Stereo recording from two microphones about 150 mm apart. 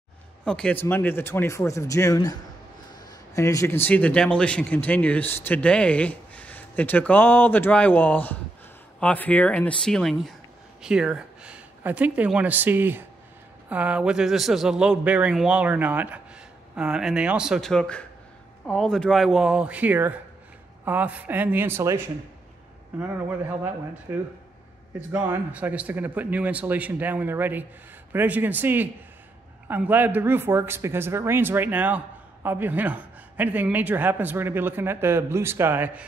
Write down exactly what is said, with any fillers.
Okay, it's Monday the twenty-fourth of June, and as you can see, the demolition continues. Today, they took all the drywall off here and the ceiling here. I think they want to see uh, whether this is a load-bearing wall or not. Uh, and they also took all the drywall here off and the insulation. And I don't know where the hell that went to. It's gone, so I guess they're going to put new insulation down when they're ready. But as you can see, I'm glad the roof works, because if it rains right now, I'll be, you know, anything major happens, we're going to be looking at the blue sky.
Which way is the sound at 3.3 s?
20° left (ahead or behind).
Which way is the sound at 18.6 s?
Centre (ahead or behind).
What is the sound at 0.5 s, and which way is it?
Speech, 5° left (ahead or behind).